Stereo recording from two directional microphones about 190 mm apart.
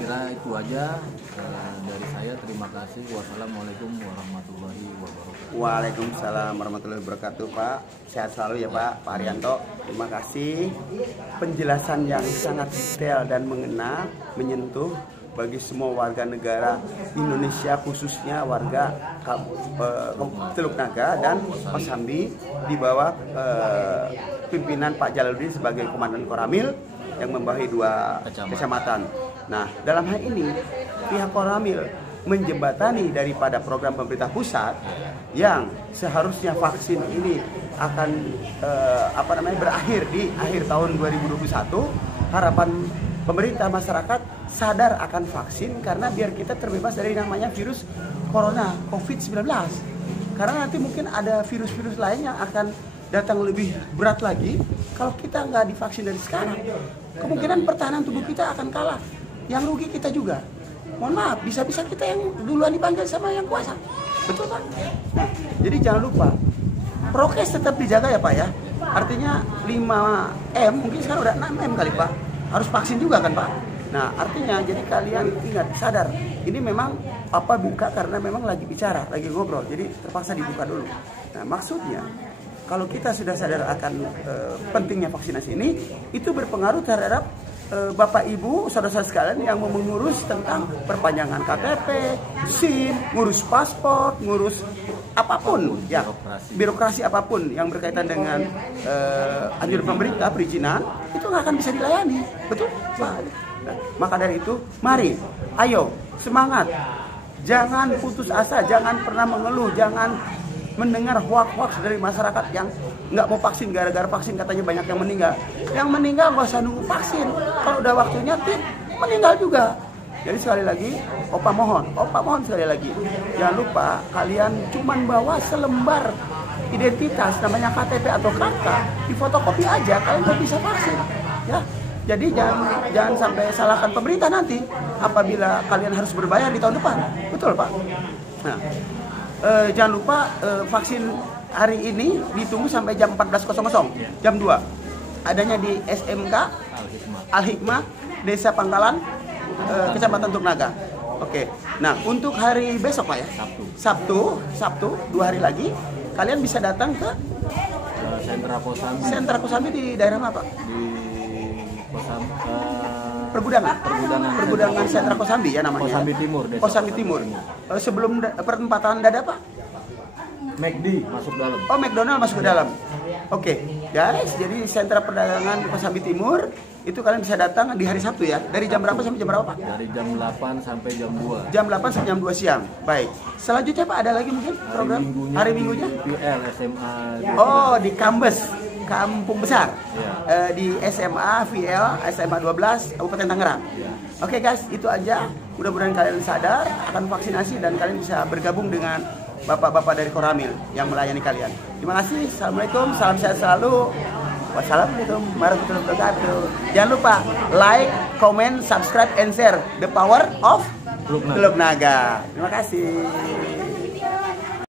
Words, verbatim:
Kira itu aja uh, dari saya. Terima kasih. Wassalamualaikum warahmatullahi wabarakatuh. Waalaikumsalam warahmatullahi wabarakatuh, Pak. Sehat selalu ya, Pak. Pak Haryanto, terima kasih. Penjelasan yang sangat detail dan mengena, menyentuh bagi semua warga negara Indonesia, khususnya warga Teluk Naga dan Kosambi di bawah uh, pimpinan Pak Jalaluddin sebagai Komandan Koramil yang membawahi dua kecamatan. Nah, dalam hal ini pihak Koramil menjembatani daripada program pemerintah pusat yang seharusnya vaksin ini akan eh, apa namanya berakhir di akhir tahun dua ribu dua puluh satu. Harapan pemerintah masyarakat sadar akan vaksin karena biar kita terbebas dari namanya virus corona covid sembilan belas. Karena nanti mungkin ada virus-virus lain yang akan datang lebih berat lagi kalau kita nggak divaksin dari sekarang. Kemungkinan pertahanan tubuh kita akan kalah. Yang rugi kita juga. Mohon maaf, bisa-bisa kita yang duluan dipanggil sama yang kuasa. Betul kan? Nah, jadi jangan lupa prokes tetap dijaga ya Pak ya. Artinya lima M, mungkin sekarang udah enam M kali Pak. Harus vaksin juga kan Pak? Nah, artinya jadi kalian ingat, sadar. Ini memang apa buka karena memang lagi bicara, lagi ngobrol. Jadi terpaksa dibuka dulu. Nah, maksudnya kalau kita sudah sadar akan e, pentingnya vaksinasi ini, itu berpengaruh terhadap e, Bapak Ibu, saudara-saudara sekalian yang mau mengurus tentang perpanjangan K T P, SIM, ngurus paspor, ngurus apapun, ya birokrasi apapun yang berkaitan dengan e, anjuran pemerintah, perizinan, itu nggak akan bisa dilayani, betul? Nah, maka dari itu, mari, ayo, semangat, jangan putus asa, jangan pernah mengeluh, jangan mendengar hoax-hoax dari masyarakat yang nggak mau vaksin gara-gara vaksin katanya banyak yang meninggal. Yang meninggal nggak usah nunggu vaksin. Kalau udah waktunya tim meninggal juga. Jadi sekali lagi, Opa mohon, Opa mohon sekali lagi, jangan lupa kalian cuman bawa selembar identitas namanya K T P atau kartu, di fotokopi aja kalian nggak bisa vaksin. Ya, jadi jangan jangan sampai salahkan pemerintah nanti apabila kalian harus berbayar di tahun depan. Betul Pak? Nah. Uh, jangan lupa uh, vaksin hari ini ditunggu sampai jam empat belas jam dua. Adanya di S M K Al-Hikmah Desa Pangkalan, uh, Kecamatan Teluk Naga. Oke. Nah, untuk hari besok Pak ya? Sabtu. Sabtu, Sabtu dua hari lagi kalian bisa datang ke uh, Sentra Kosambi. Sentra Kosambi di daerah mana Pak? Di Kosambi. Uh... Pergudangan, pergudangan, pergudangan Sentra Kosambi ya namanya. Kosambi Timur. Desa Kosambi Timur. Timur. Sebelum perempatan Dada Pak? McD masuk dalam. Oh, McDonald masuk ke dalam. Oke, okay. Guys, jadi Sentra Perdagangan Kosambi Timur itu kalian bisa datang di hari Sabtu ya. Dari jam berapa sampai jam berapa Pak? Dari jam delapan sampai jam dua. Jam delapan sampai jam dua siang. Baik. Selanjutnya Pak ada lagi mungkin program? Hari Minggunya. Hari Minggunya? Di L S M A. Oh, di Kambes. Kampung Besar ya. uh, di S M A V L S M A dua belas Kabupaten Tangerang. Ya. Oke okay, guys, itu aja. Mudah-mudahan kalian sadar akan vaksinasi dan kalian bisa bergabung dengan bapak-bapak dari Koramil yang melayani kalian. Terima kasih. Assalamualaikum. Salam sehat selalu. Wassalamualaikum warahmatullahi wabarakatuh. Jangan lupa like, comment, subscribe, and share. The power of Teluk Naga. Terima kasih.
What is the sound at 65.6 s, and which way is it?
A woman's voice, 5° left (ahead or behind).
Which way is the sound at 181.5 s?
5° left (ahead or behind).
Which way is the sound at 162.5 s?
15° right (ahead or behind).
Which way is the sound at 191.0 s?
5° left (ahead or behind).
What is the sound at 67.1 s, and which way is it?
A man's voice, 5° left (ahead or behind).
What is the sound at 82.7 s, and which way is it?
Speech, 10° left (ahead or behind).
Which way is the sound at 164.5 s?
5° left (ahead or behind).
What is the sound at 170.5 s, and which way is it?
A man's voice, 20° right (ahead or behind).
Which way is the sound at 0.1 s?
15° right (ahead or behind).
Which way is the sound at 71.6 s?
Centre (ahead or behind).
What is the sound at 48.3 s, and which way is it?
A man's voice, 5° left (ahead or behind).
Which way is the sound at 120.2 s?
10° left (ahead or behind).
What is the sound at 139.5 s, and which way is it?
A woman's voice, 10° left (ahead or behind).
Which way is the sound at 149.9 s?
5° left (ahead or behind).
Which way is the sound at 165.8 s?
15° right (ahead or behind).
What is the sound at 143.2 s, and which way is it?
A man's voice, 5° left (ahead or behind).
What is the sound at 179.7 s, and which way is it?
A man's voice, 20° right (ahead or behind).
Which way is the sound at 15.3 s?
10° left (ahead or behind).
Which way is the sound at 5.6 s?
10° left (ahead or behind).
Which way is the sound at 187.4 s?
5° left (ahead or behind).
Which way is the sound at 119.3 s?
10° left (ahead or behind).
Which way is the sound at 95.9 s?
10° left (ahead or behind).